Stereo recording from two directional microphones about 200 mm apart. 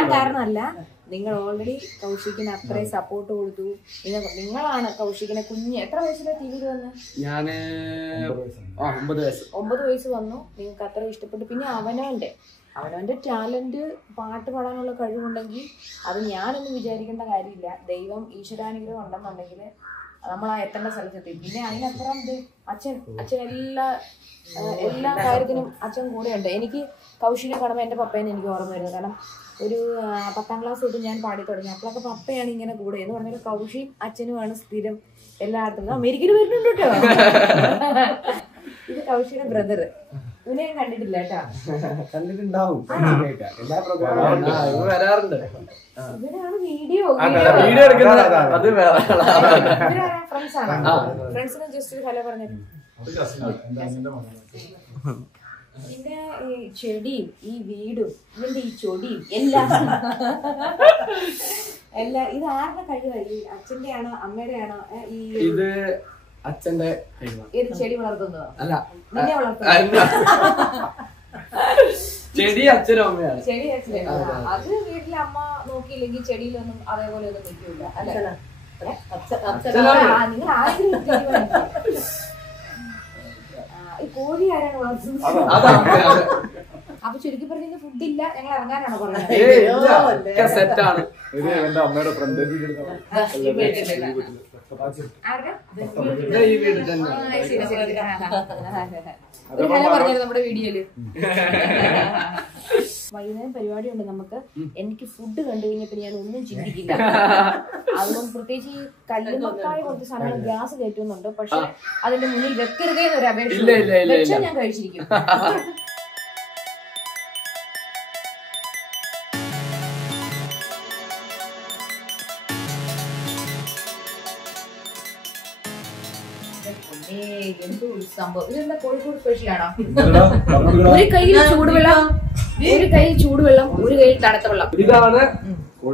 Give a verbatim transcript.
കാരണമല്ല, നിങ്ങൾ ഓൾറെഡി കൗശിക്കിന് അത്രയും സപ്പോർട്ട് കൊടുത്തു. നിങ്ങളാണ് കൗശിക്കിനെ കുഞ്ഞ് എത്ര വയസ്സിലെ ടി വിയിൽ വന്ന്? ഞാന് ഒമ്പത് വയസ്സ് ഒമ്പത് വയസ്സ് വന്നു. നിങ്ങൾക്ക് അത്ര ഇഷ്ടപ്പെട്ടു. പിന്നെ അവനവന്റെ അവനവന്റെ ടാലന്റ്, പാട്ട് പാടാനുള്ള കഴിവുണ്ടെങ്കിൽ അത് ഞാനൊന്നും വിചാരിക്കേണ്ട കാര്യമില്ല. ദൈവം ഈശ്വരാനുഗ്രഹം ഉണ്ടെന്നുണ്ടെങ്കിൽ നമ്മൾ ആ എത്തേണ്ട സ്ഥലത്തെത്തി. പിന്നെ അതിനപ്പുറം ഇത് അച്ഛൻ അച്ഛൻ എല്ലാ എല്ലാ കാര്യത്തിനും അച്ഛൻ കൂടെയുണ്ട്. എനിക്ക് കൗശിനെ കാണുമ്പോൾ എൻ്റെ പപ്പേനെ എനിക്ക് ഓർമ്മ വരുന്നത്. കാരണം ഒരു പത്താം ക്ലാസ് തൊട്ട് ഞാൻ പാടി തുടങ്ങി. അപ്പോഴൊക്കെ പപ്പയാണ് ഇങ്ങനെ കൂടെ എന്ന് പറഞ്ഞാൽ കൗശിയും അച്ഛനുമാണ് സ്ഥിരം എല്ലായിടത്തും. അമേരിക്കയിൽ വരുന്നുണ്ട് കേട്ടോ. ഇത് കൗശിയുടെ ബ്രദർ. ഇവനെ ഞാൻ കണ്ടിട്ടില്ല കേട്ടോ. കണ്ടിട്ടുണ്ടാവും, വരാറുണ്ട്. ഇവരാണ് വീഡിയോ ഫ്രണ്ട്സ് ആണ്. ഫ്രണ്ട്സിനെ ജസ്റ്റ് ഒരു ഹലോ പറഞ്ഞു. ഇതിന്റെ ഈ ചെടിയും ഈ വീടും ഇതിന്റെ ഈ ചൊടിയും എല്ലാം എല്ലാം ഇത് ആരുടെ കഴിവായി? അച്ഛന്റെ ആണോ അമ്മയുടെ ആണോ? ഈ ഇത് അച്ഛന്റെ ഏത് ചെടി വളർത്തുന്നതോ? അല്ല, നിന്നെ വളർത്തുന്നത് ചെടി അച്ഛനും അമ്മയാണ്. ചെടി അച്ഛനും. അത് വീട്ടിലെ അമ്മ നോക്കിയില്ലെങ്കിൽ ചെടിയിലൊന്നും അതേപോലെ ഒന്നും നിൽക്കില്ല അല്ലെ? നിങ്ങൾ ആരെങ്കിലും ഈ കോഴി ആരാണ് വളർത്തുന്നത്? അപ്പൊ ചുരുക്കി പറഞ്ഞ ഫുഡില്ല, ഞങ്ങൾ ഇറങ്ങാനാണോ പറഞ്ഞത്? അമ്മയുടെ ഫ്രണ്ട് നമ്മുടെ വീഡിയോയില് വൈകുന്നേരം പരിപാടി ഉണ്ട് നമുക്ക്. എനിക്ക് ഫുഡ് കണ്ടു കഴിഞ്ഞപ്പോ ഞാൻ ഒന്നും ചിന്തിക്കില്ല. അതുകൊണ്ട് പ്രത്യേകിച്ച് ഈ കല്ലുമക്കായ കുറച്ച് സാധനം ഗ്യാസ് കയറ്റുന്നുണ്ട്. പക്ഷെ അതിന്റെ മുന്നിൽ വെക്കരുതേ എന്നൊരു അപേക്ഷ. ഞാൻ കഴിച്ചിരിക്കും. എന്തോ സംഭവം. ഇതെന്താ കോഴിക്കോട് സ്പെഷ്യലാണോ? ഒരു കയ്യിൽ ചൂടുവെള്ളം, ഒരു കയ്യിൽ ചൂടുവെള്ളം, ഒരു കയ്യിൽ തണുത്ത വെള്ളം. ഇതാണ്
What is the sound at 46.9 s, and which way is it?
A woman's voice, centre (ahead or behind).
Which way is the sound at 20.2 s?
Centre (ahead or behind).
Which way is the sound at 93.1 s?
Centre (ahead or behind).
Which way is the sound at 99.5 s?
5° right (ahead or behind).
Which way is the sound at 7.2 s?
Centre (ahead or behind).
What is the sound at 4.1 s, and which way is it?
Speech, 5° left (ahead or behind).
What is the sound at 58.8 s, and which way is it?
A woman's voice, centre (ahead or behind).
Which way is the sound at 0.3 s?
15° left (ahead or behind).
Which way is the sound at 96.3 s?
50° left (ahead or behind).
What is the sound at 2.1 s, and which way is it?
Speech, 15° left (ahead or behind).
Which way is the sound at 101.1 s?
50° left (ahead or behind).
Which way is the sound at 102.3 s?
Centre (ahead or behind).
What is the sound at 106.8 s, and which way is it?
A woman's voice, centre (ahead or behind).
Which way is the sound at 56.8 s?
5° left (ahead or behind).